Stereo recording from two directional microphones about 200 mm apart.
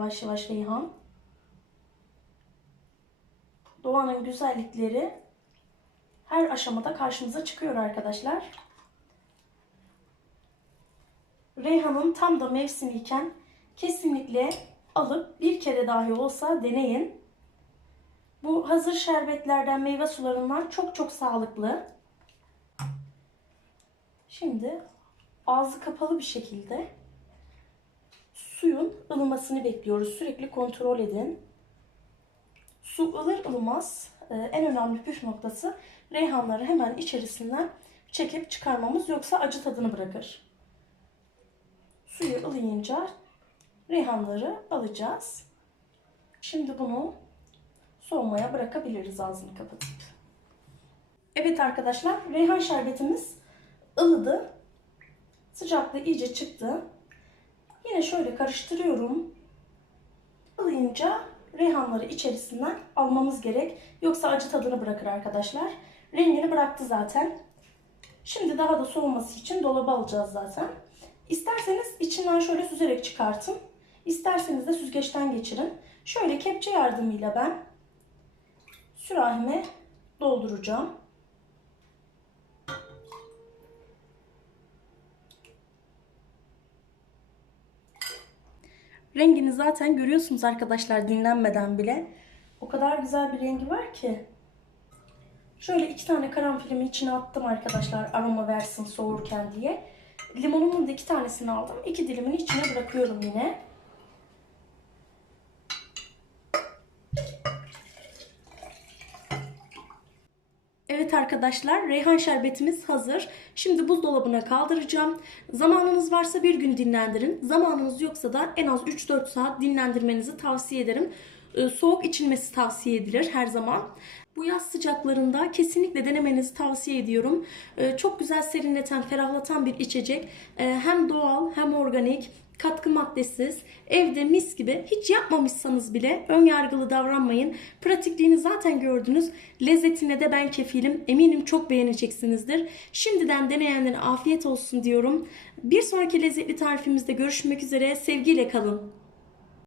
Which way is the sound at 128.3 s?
45° left (ahead or behind).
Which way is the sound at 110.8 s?
45° left (ahead or behind).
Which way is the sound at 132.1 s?
40° left (ahead or behind).